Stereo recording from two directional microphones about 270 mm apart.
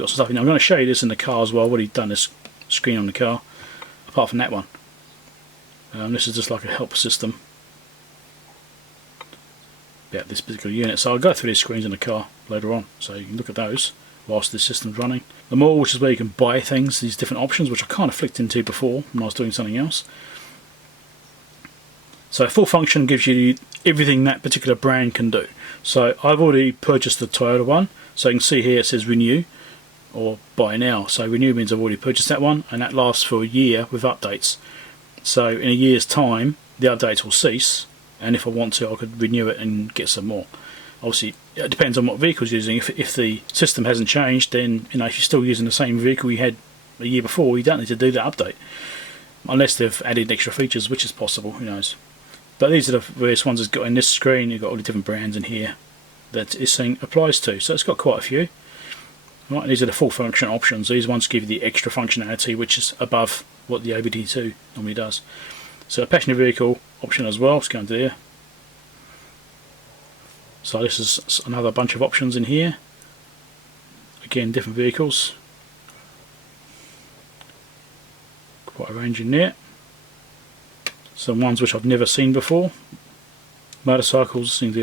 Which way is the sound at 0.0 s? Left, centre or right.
Right.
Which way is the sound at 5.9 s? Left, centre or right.
Centre.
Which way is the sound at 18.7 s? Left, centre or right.
Right.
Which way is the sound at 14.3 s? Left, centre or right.
Right.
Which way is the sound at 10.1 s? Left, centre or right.
Right.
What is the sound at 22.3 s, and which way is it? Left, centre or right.
Speech, right.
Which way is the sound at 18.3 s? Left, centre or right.
Centre.